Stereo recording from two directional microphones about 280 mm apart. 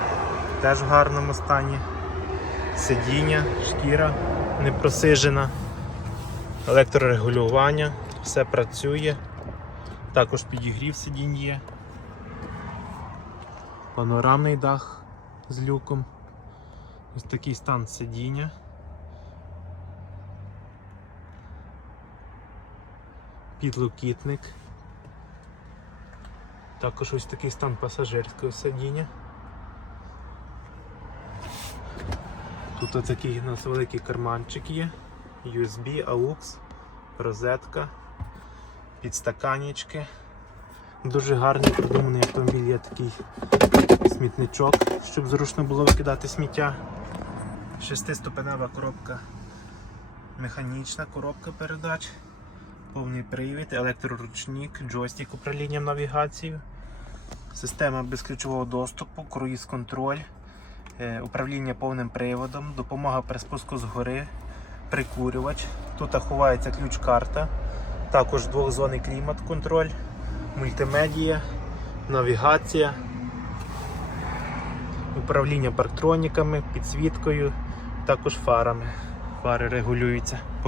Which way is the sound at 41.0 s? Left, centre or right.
Centre.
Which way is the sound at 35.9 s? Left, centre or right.
Centre.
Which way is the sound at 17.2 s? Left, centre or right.
Centre.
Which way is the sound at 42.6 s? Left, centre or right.
Centre.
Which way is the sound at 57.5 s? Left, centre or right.
Centre.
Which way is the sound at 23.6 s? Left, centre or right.
Centre.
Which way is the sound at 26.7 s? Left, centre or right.
Centre.